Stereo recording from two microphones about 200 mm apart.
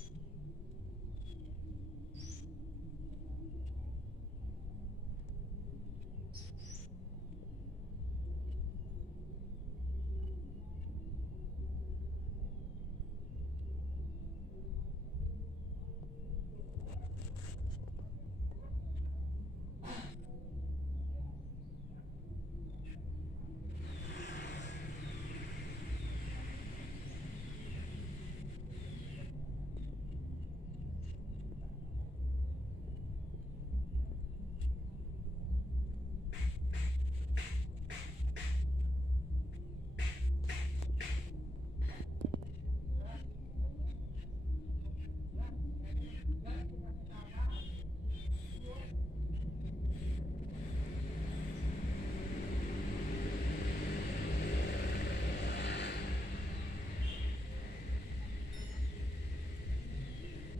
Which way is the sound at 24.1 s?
60° left (ahead or behind).